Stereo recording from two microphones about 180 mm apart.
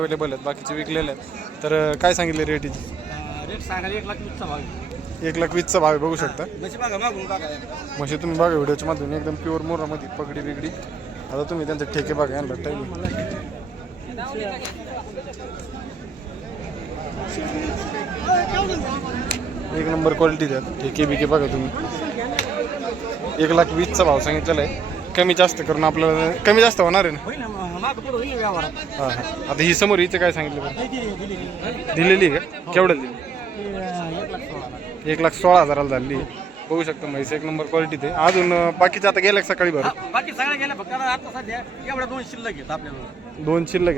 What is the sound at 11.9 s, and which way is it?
Speech, 20° left (ahead or behind).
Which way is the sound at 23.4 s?
Centre (ahead or behind).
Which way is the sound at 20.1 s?
5° left (ahead or behind).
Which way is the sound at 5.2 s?
5° left (ahead or behind).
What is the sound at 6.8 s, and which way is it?
Speech, 70° left (ahead or behind).